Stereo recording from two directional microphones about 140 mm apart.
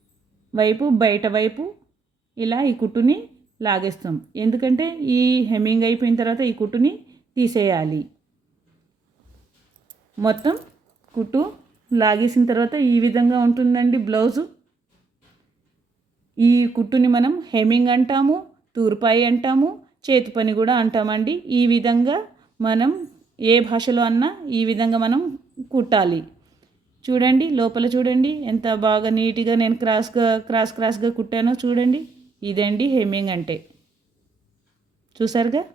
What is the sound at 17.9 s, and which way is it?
Speech, 30° right (ahead or behind).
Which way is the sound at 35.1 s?
30° right (ahead or behind).